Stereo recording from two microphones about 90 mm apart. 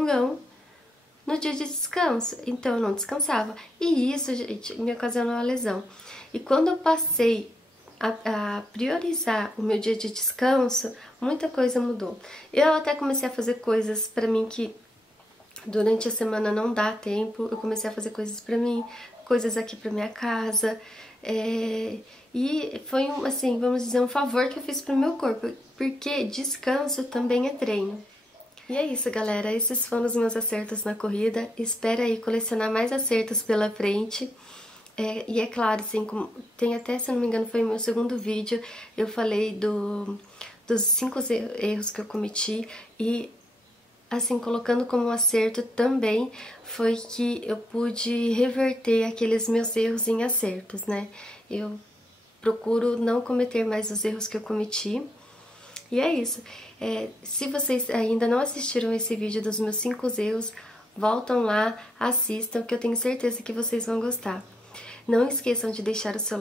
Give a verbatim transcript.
no dia de descanso, então eu não descansava. E isso, gente, me ocasionou a lesão. E quando eu passei a, a priorizar o meu dia de descanso, muita coisa mudou. Eu até comecei a fazer coisas pra mim que durante a semana não dá tempo. Eu comecei a fazer coisas pra mim, coisas aqui pra minha casa. É, e foi, um, assim, vamos dizer, um favor que eu fiz pro meu corpo, porque descanso também é treino. E é isso, galera, esses foram os meus acertos na corrida. Espero aí colecionar mais acertos pela frente. É, e é claro, assim, como, tem até, se não me engano, foi o meu segundo vídeo, eu falei do, dos cinco erros que eu cometi. E, assim, colocando como um acerto também, foi que eu pude reverter aqueles meus erros em acertos, né? Eu procuro não cometer mais os erros que eu cometi. E é isso. É, se vocês ainda não assistiram esse vídeo dos meus cinco erros, voltam lá, assistam, que eu tenho certeza que vocês vão gostar. Não esqueçam de deixar o seu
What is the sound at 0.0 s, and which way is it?
A woman's voice, 5° left (ahead or behind).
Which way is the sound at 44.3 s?
5° left (ahead or behind).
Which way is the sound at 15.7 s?
10° left (ahead or behind).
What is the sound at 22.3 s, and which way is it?
Speech, 5° left (ahead or behind).